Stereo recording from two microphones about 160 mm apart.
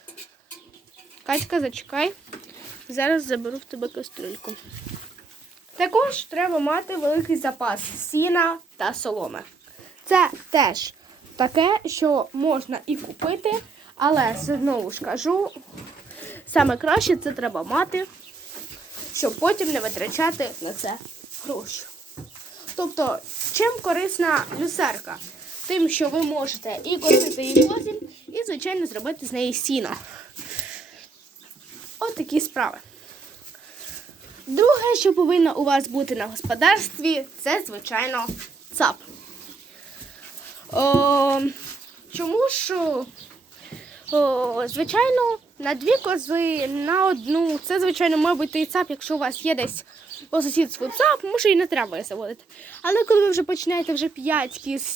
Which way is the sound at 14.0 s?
25° right (ahead or behind).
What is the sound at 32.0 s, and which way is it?
Speech, 5° left (ahead or behind).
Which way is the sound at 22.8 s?
15° left (ahead or behind).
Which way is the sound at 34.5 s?
20° right (ahead or behind).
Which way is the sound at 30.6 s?
5° right (ahead or behind).